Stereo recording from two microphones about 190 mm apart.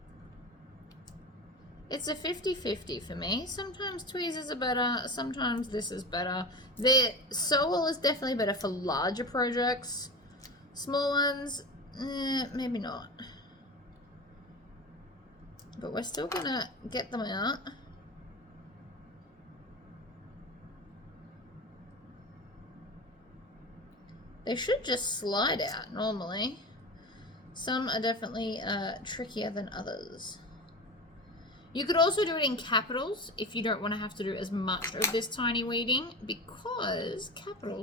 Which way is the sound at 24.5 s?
20° left (ahead or behind).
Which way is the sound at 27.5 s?
25° left (ahead or behind).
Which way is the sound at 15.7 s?
20° left (ahead or behind).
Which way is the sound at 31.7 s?
25° left (ahead or behind).